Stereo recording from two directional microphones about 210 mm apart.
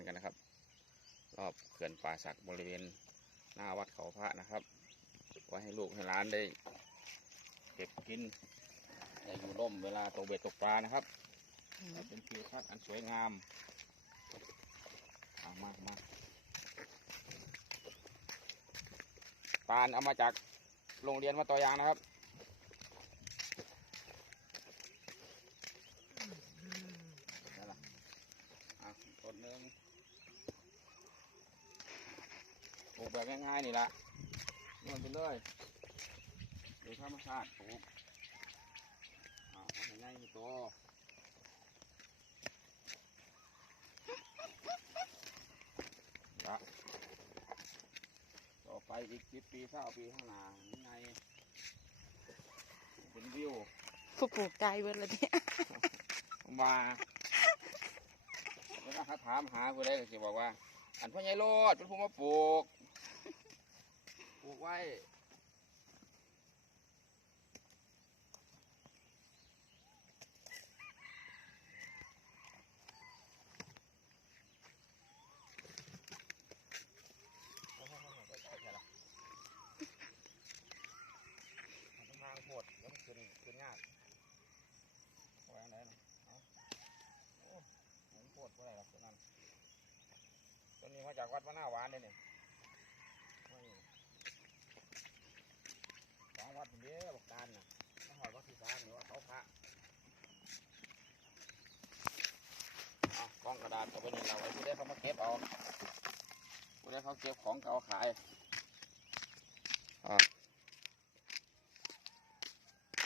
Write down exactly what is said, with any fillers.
กันนะครับรอบเขื่อนป่าสักบริเวณหน้าวัดเขาพระนะครับไว้ให้ลูกให้หลานได้เก็บกินได้อยู่ร่มเวลาตกเบ็ดตกปลานะครับเป็นทิวทัศน์อันสวยงามเอามามาตาลเอามาจากโรงเรียนวัดตอยางนะครับนี่ละอ่ะต้นหนึ่งปลูกแบบง่ายๆนี่ละนวลไปเลยโดยธรรมชาติปลูกอ่าทำง่ายๆตัวละต่อไปอีกสิบปีเท่าปีข้างหน้าไงเป็นวิวผู้ปลูกใจเว้ยเลยเนี่ยมาแล้วถ้าถามหาผู้ใดก็จะบอกว่าอันพ่อใหญ่โลดเป็นผู้มาปลูกปลูกไว้ทางโหดแล้วมันขึ้นขึ้นยากเอาไว้ไหนนะเอาโอ้เหมือนโหดอะไรหรอกตัวนั้นตัวนี้มาจากวัดมะนาวหวานเลยเนี่ยสองวัดเดียวบอกการน่ะต้องหอยวัดที่สามหรือว่าเขาพระเอากล้องกระดาษกับไปนี่เราไว้ที่ได้เขามาเก็บเอาที่ได้เขาเก็บของเก่าขายอ่า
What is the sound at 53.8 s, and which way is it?
Speech, 15° left (ahead or behind).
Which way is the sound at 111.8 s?
20° left (ahead or behind).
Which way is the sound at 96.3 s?
55° left (ahead or behind).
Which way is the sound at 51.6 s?
55° left (ahead or behind).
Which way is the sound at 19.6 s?
20° right (ahead or behind).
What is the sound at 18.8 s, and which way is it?
Walk, 55° left (ahead or behind).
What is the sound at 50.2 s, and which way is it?
Speech, 45° left (ahead or behind).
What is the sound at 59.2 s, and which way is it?
Speech, 25° right (ahead or behind).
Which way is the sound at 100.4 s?
55° left (ahead or behind).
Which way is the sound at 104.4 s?
10° right (ahead or behind).